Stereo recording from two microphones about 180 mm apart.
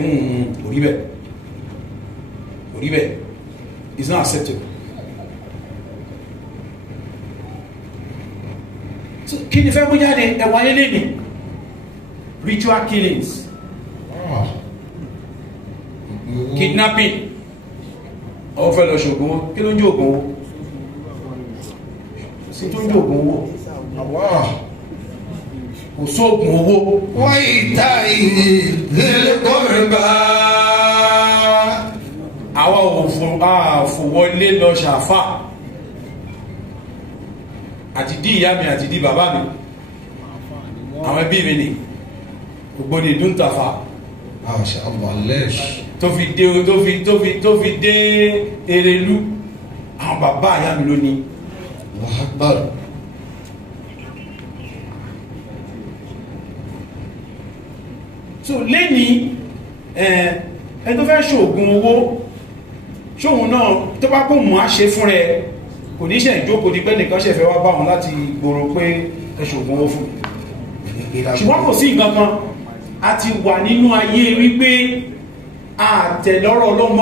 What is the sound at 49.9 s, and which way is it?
Speech, 60° left (ahead or behind).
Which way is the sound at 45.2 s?
55° left (ahead or behind).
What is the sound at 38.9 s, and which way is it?
Speech, 55° left (ahead or behind).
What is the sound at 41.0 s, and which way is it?
Speech, 60° left (ahead or behind).